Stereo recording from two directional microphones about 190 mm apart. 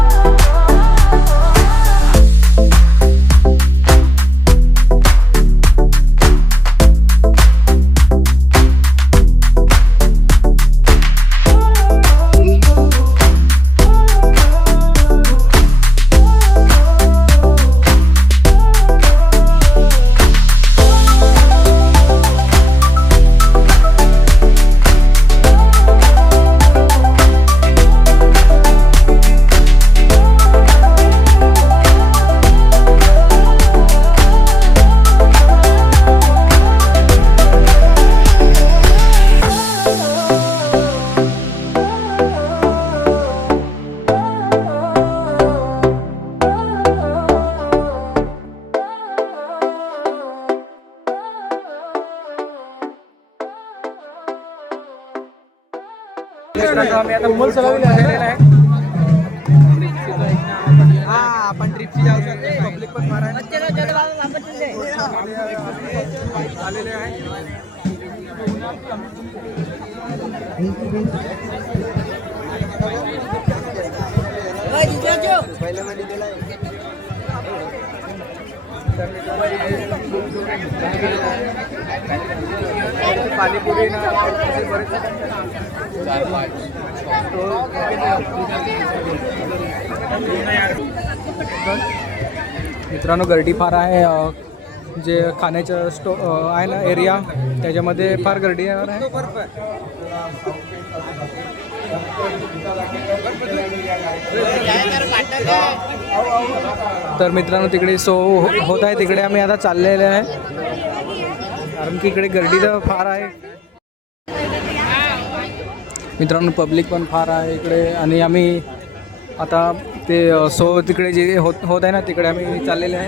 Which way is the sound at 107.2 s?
30° left (ahead or behind).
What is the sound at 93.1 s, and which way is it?
Speech, 15° left (ahead or behind).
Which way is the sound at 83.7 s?
20° right (ahead or behind).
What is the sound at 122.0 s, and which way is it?
Speech, 20° left (ahead or behind).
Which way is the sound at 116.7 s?
20° left (ahead or behind).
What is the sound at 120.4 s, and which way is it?
Speech, 45° left (ahead or behind).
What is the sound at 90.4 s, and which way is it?
Speech, 55° right (ahead or behind).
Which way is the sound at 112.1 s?
40° left (ahead or behind).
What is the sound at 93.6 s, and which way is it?
A man's voice, 30° left (ahead or behind).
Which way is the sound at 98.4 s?
45° left (ahead or behind).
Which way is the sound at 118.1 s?
35° left (ahead or behind).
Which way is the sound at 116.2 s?
40° left (ahead or behind).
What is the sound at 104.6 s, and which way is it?
Speech, 45° left (ahead or behind).